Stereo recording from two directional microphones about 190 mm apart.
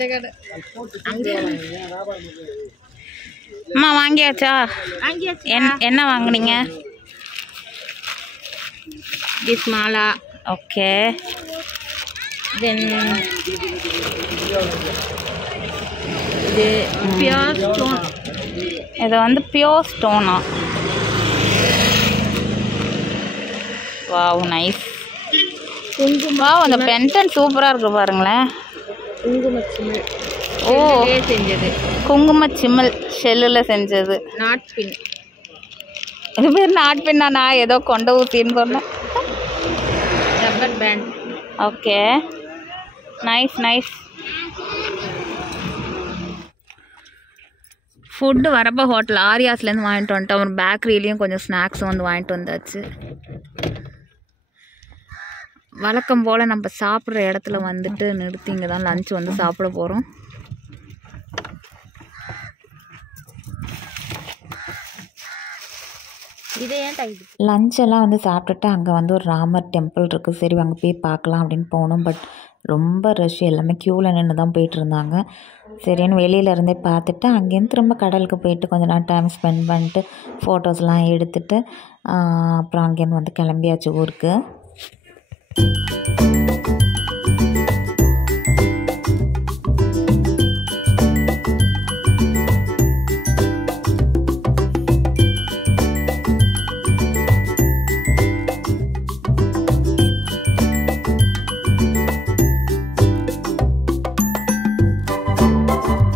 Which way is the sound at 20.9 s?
20° right (ahead or behind).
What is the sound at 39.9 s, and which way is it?
Vehicle, 50° right (ahead or behind).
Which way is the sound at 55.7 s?
10° right (ahead or behind).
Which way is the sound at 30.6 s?
5° left (ahead or behind).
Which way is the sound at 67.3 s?
40° left (ahead or behind).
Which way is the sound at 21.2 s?
35° right (ahead or behind).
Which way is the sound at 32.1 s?
5° left (ahead or behind).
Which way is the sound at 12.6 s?
10° left (ahead or behind).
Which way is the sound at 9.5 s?
5° left (ahead or behind).